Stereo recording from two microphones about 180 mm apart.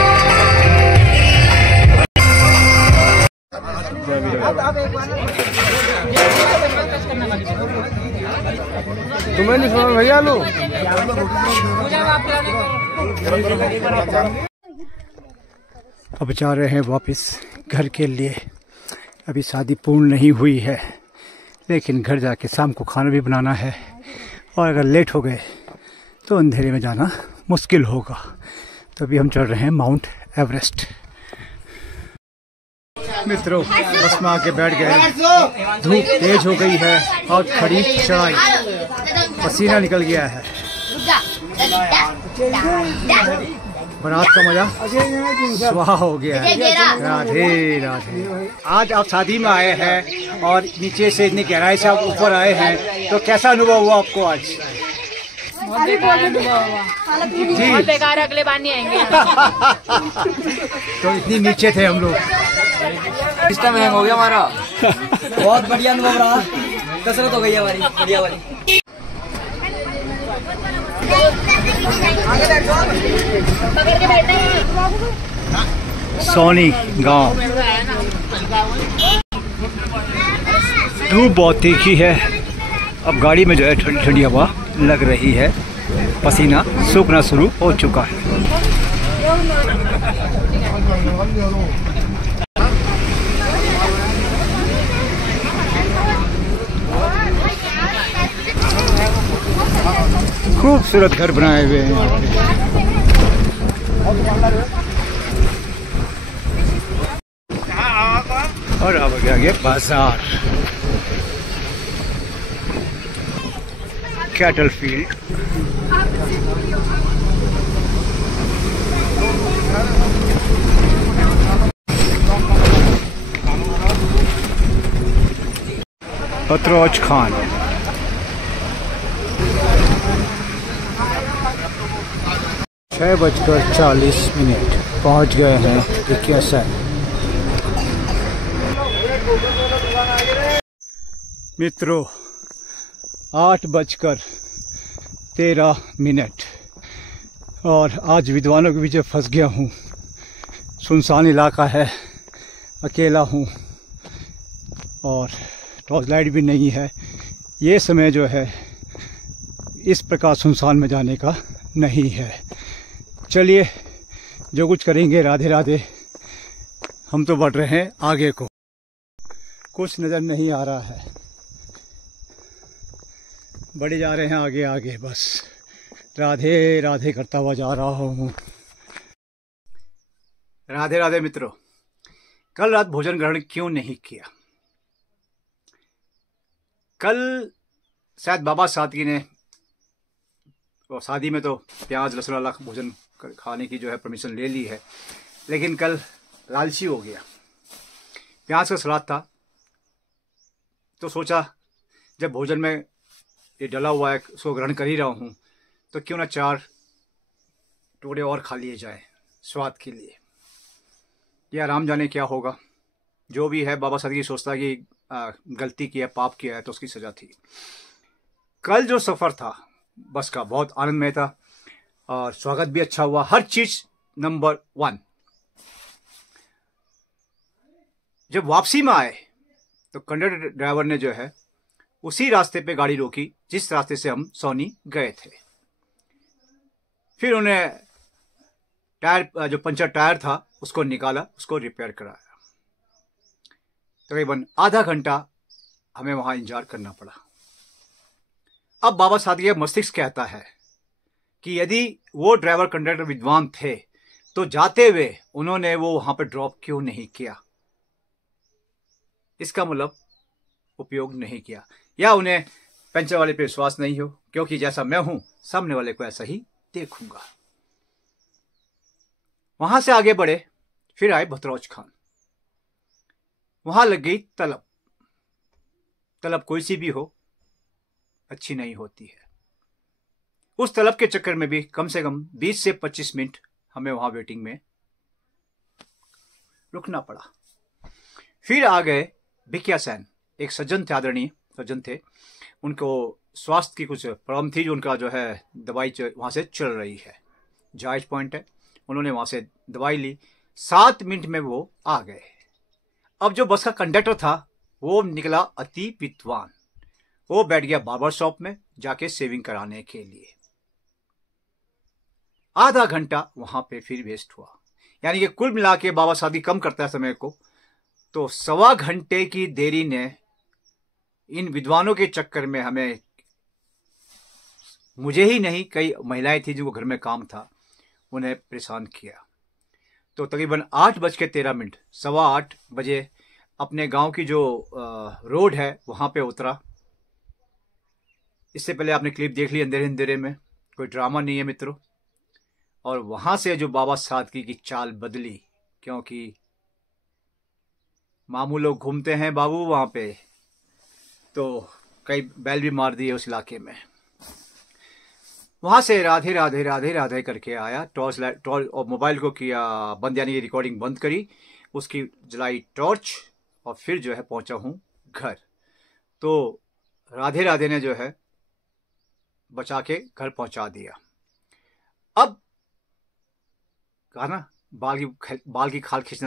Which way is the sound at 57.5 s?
10° left (ahead or behind).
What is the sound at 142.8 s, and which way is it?
Cricket, 30° right (ahead or behind).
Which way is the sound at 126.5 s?
20° left (ahead or behind).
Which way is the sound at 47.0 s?
5° right (ahead or behind).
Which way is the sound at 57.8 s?
Centre (ahead or behind).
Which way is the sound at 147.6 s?
40° right (ahead or behind).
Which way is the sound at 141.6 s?
Centre (ahead or behind).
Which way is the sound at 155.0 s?
35° right (ahead or behind).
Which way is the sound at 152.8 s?
20° right (ahead or behind).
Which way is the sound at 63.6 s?
Centre (ahead or behind).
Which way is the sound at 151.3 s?
Centre (ahead or behind).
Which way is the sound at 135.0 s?
25° left (ahead or behind).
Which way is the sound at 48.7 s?
15° right (ahead or behind).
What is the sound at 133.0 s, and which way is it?
Speech, 15° left (ahead or behind).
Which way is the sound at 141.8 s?
10° left (ahead or behind).